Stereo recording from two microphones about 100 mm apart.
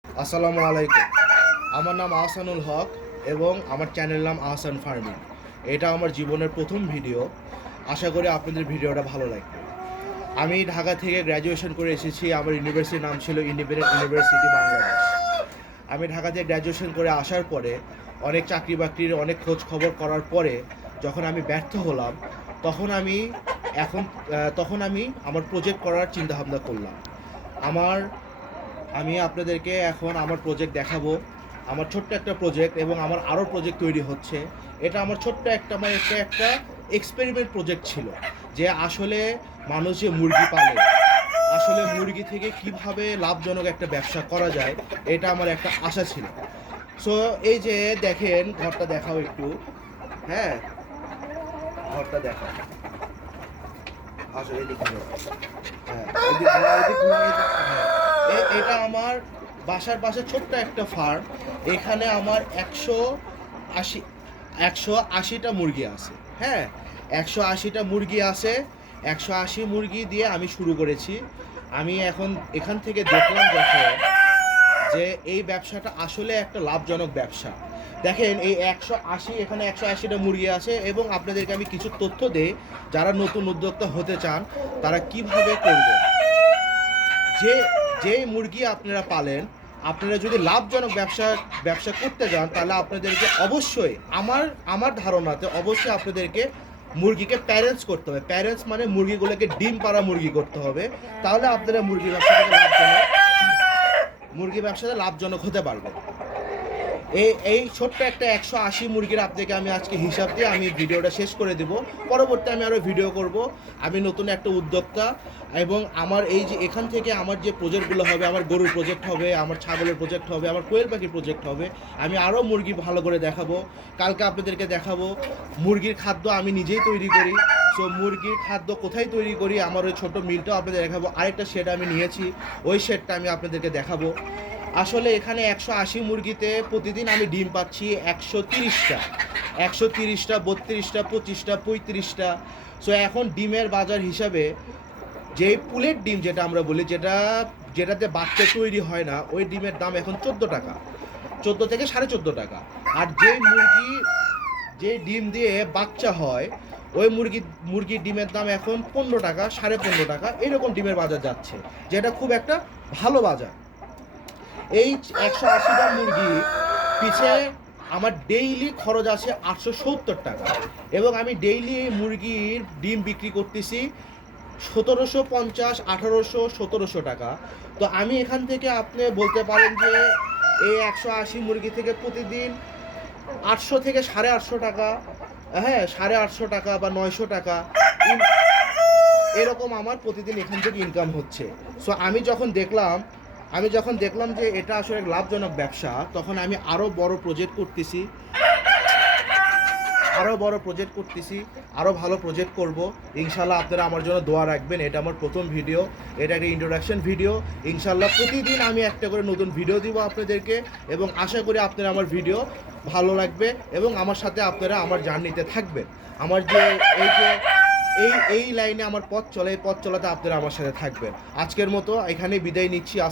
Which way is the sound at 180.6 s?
35° left (ahead or behind).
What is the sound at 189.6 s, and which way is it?
Speech, 45° left (ahead or behind).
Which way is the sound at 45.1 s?
45° left (ahead or behind).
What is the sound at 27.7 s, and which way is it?
Speech, 45° left (ahead or behind).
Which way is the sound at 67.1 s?
55° left (ahead or behind).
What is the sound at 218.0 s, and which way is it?
A man's voice, 45° left (ahead or behind).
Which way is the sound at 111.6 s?
50° left (ahead or behind).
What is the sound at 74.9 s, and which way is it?
Speech, 50° left (ahead or behind).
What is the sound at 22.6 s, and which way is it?
Speech, 50° left (ahead or behind).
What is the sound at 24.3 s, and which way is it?
Speech, 45° left (ahead or behind).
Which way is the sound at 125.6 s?
45° left (ahead or behind).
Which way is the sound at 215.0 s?
35° left (ahead or behind).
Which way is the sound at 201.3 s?
30° left (ahead or behind).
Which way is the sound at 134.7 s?
45° left (ahead or behind).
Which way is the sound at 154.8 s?
45° left (ahead or behind).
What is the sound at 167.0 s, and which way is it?
A man's voice, 50° left (ahead or behind).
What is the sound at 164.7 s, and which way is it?
A man's voice, 50° left (ahead or behind).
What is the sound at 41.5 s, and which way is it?
Speech, 50° left (ahead or behind).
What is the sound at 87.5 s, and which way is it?
Speech, 45° left (ahead or behind).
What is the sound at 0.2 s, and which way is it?
Speech, 45° left (ahead or behind).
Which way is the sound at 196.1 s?
55° left (ahead or behind).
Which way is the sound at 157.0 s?
45° left (ahead or behind).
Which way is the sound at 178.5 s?
50° left (ahead or behind).